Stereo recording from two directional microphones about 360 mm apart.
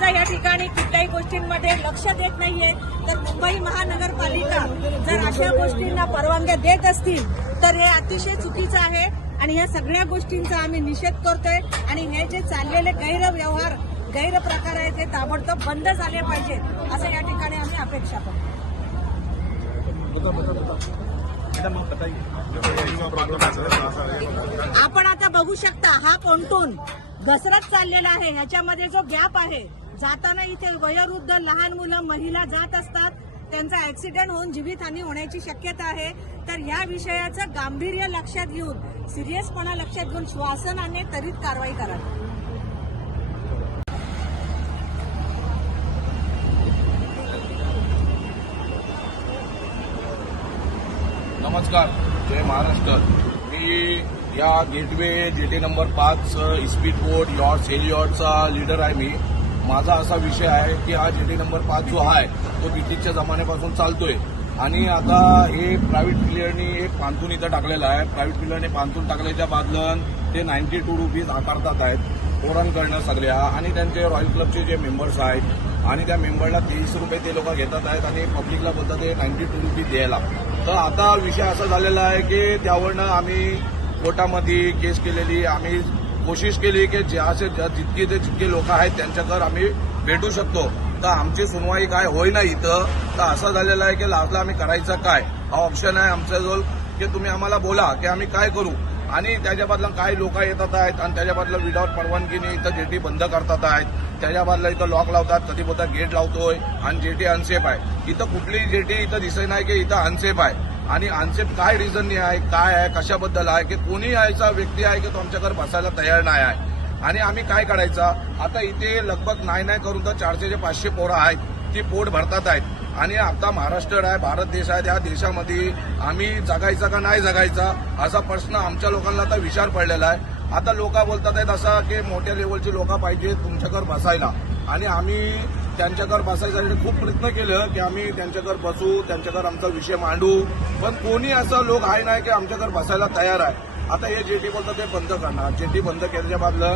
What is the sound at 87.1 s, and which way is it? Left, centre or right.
Speech, centre.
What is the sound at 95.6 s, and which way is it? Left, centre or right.
Speech, centre.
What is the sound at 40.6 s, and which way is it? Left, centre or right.
Speech, centre.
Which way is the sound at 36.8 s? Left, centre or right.
Centre.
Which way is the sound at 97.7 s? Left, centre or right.
Centre.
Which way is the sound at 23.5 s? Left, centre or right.
Centre.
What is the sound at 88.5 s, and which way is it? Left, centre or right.
Speech, centre.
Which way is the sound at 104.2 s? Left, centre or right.
Centre.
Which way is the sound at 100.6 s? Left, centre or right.
Centre.